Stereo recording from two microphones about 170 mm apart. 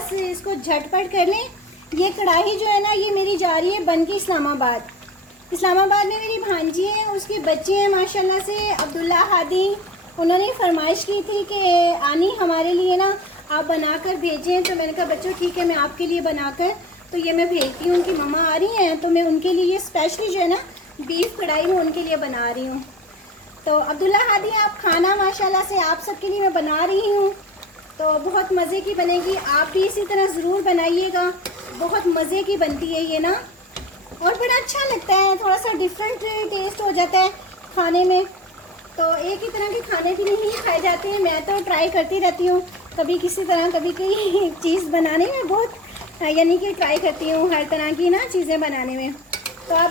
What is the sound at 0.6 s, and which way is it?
A woman's voice, 50° left (ahead or behind).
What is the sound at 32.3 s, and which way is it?
Speech, 55° left (ahead or behind).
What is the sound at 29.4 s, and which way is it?
A woman's voice, 55° left (ahead or behind).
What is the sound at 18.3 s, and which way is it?
A woman's voice, 50° left (ahead or behind).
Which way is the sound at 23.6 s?
50° left (ahead or behind).